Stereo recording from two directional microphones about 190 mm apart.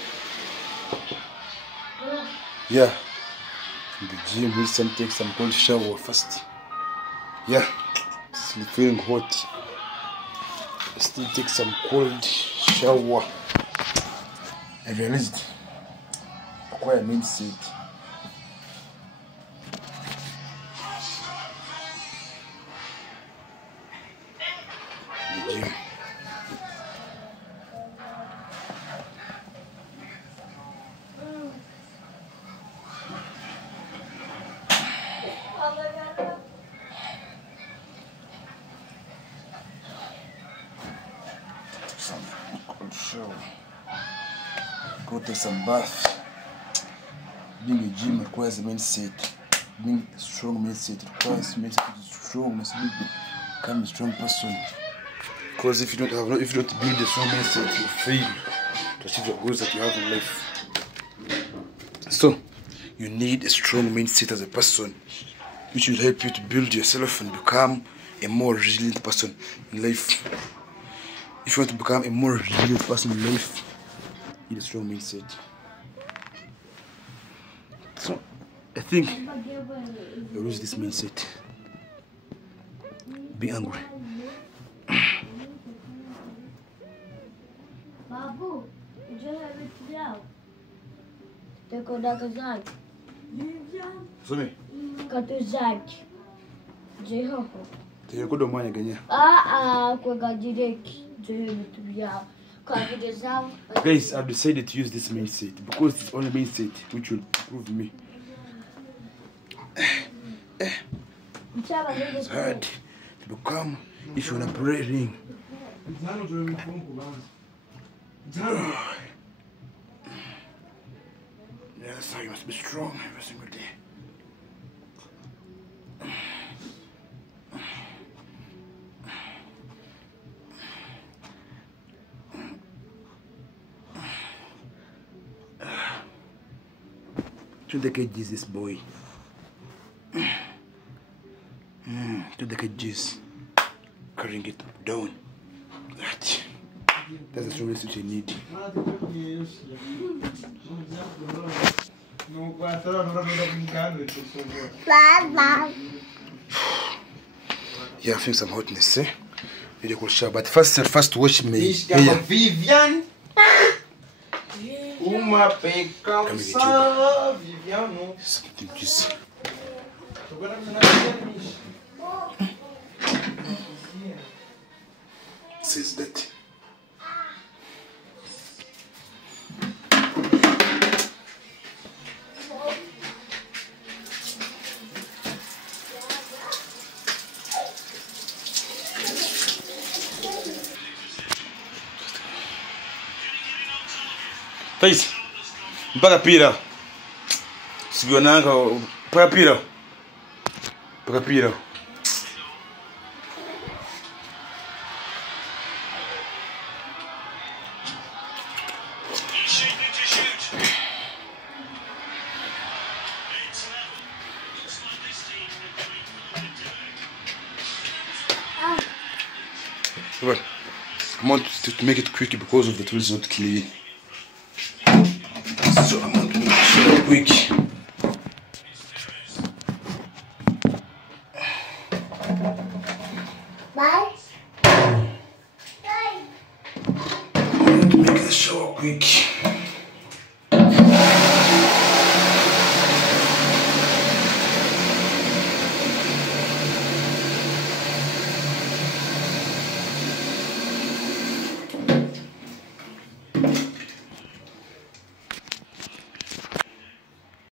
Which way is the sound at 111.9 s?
Centre (ahead or behind).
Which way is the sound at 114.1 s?
5° right (ahead or behind).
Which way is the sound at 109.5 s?
Centre (ahead or behind).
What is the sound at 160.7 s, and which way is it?
Speech, 5° right (ahead or behind).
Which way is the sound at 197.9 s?
15° right (ahead or behind).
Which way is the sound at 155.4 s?
20° right (ahead or behind).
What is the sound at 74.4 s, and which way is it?
Speech, 10° right (ahead or behind).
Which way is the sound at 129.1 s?
10° right (ahead or behind).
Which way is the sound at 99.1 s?
25° left (ahead or behind).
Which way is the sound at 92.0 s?
25° left (ahead or behind).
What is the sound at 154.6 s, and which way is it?
A child's voice, 50° right (ahead or behind).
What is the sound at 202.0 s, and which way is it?
Music, 5° left (ahead or behind).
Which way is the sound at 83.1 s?
Centre (ahead or behind).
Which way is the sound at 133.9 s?
10° right (ahead or behind).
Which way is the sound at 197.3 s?
5° right (ahead or behind).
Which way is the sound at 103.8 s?
5° right (ahead or behind).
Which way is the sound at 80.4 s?
Centre (ahead or behind).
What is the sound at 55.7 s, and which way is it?
Speech, 10° right (ahead or behind).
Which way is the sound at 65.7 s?
35° right (ahead or behind).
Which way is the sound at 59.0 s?
10° right (ahead or behind).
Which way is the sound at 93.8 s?
15° left (ahead or behind).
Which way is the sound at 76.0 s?
5° left (ahead or behind).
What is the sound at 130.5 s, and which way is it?
Music, 10° right (ahead or behind).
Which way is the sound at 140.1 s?
10° right (ahead or behind).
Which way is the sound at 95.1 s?
25° left (ahead or behind).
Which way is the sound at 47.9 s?
30° right (ahead or behind).